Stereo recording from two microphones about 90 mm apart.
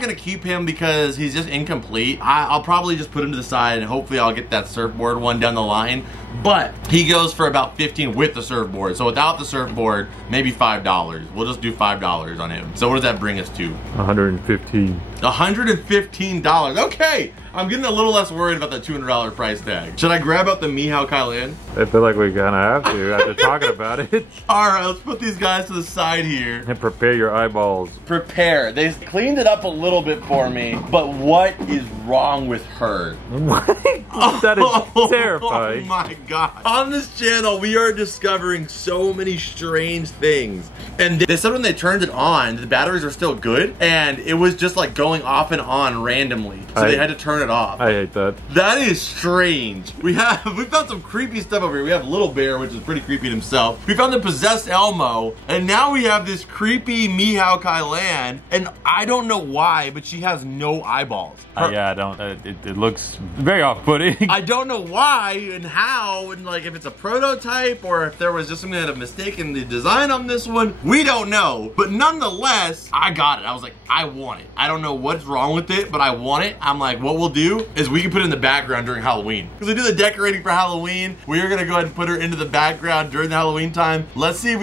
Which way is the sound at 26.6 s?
25° right (ahead or behind).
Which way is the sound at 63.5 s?
15° right (ahead or behind).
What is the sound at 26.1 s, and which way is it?
A man's voice, 15° left (ahead or behind).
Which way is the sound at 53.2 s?
5° left (ahead or behind).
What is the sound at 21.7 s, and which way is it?
Speech, 20° right (ahead or behind).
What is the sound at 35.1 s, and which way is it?
Speech, 20° right (ahead or behind).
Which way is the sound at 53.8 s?
10° right (ahead or behind).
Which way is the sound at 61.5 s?
15° right (ahead or behind).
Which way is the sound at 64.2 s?
20° left (ahead or behind).